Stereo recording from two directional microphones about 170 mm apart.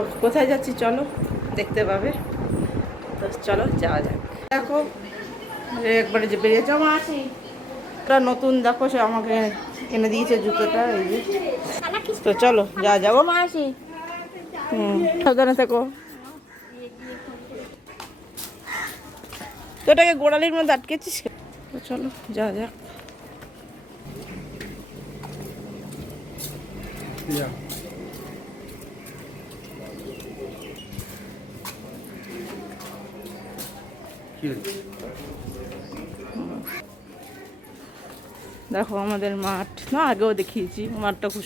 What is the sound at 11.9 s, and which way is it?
Speech, 5° left (ahead or behind).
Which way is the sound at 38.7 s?
5° right (ahead or behind).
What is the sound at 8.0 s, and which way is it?
Speech, 5° left (ahead or behind).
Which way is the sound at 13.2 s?
25° left (ahead or behind).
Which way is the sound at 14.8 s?
15° left (ahead or behind).